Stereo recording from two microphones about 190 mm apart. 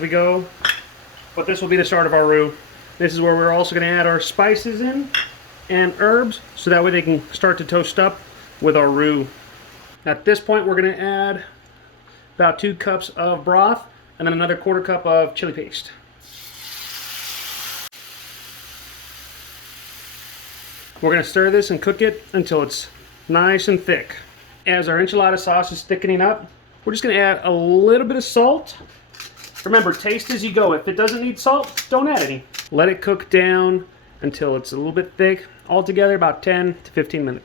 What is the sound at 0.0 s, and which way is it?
Speech, 60° left (ahead or behind).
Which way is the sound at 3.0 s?
65° left (ahead or behind).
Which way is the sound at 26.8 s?
65° left (ahead or behind).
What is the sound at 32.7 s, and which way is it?
Speech, 65° left (ahead or behind).